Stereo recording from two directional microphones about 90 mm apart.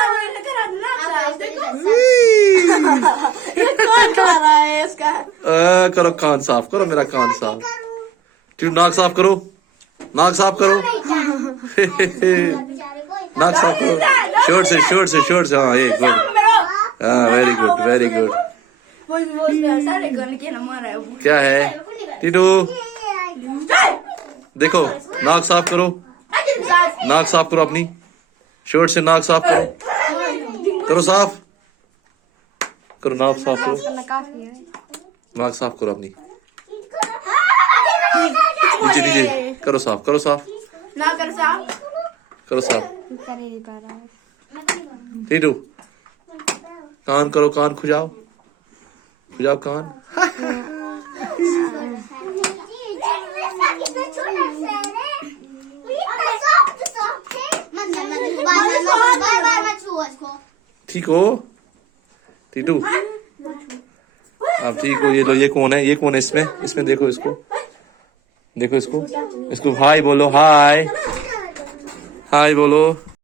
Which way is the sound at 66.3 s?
35° left (ahead or behind).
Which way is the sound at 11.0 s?
35° right (ahead or behind).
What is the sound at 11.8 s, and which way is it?
A man's voice, 20° left (ahead or behind).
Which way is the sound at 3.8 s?
20° right (ahead or behind).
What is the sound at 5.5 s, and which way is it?
A man's voice, 25° left (ahead or behind).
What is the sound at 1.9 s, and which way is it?
Baby cry, 35° left (ahead or behind).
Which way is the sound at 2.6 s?
35° right (ahead or behind).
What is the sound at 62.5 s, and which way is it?
Speech, 35° left (ahead or behind).